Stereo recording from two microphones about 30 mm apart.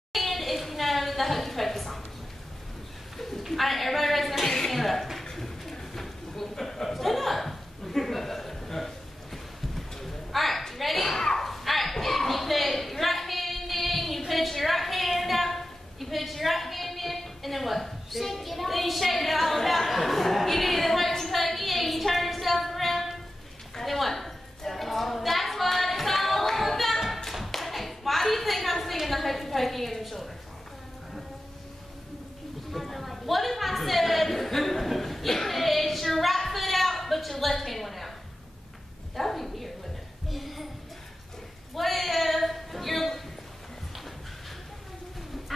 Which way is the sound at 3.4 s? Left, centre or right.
Centre.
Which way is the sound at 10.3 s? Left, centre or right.
Centre.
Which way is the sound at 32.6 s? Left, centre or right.
Centre.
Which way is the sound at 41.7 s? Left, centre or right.
Centre.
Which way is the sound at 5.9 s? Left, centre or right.
Centre.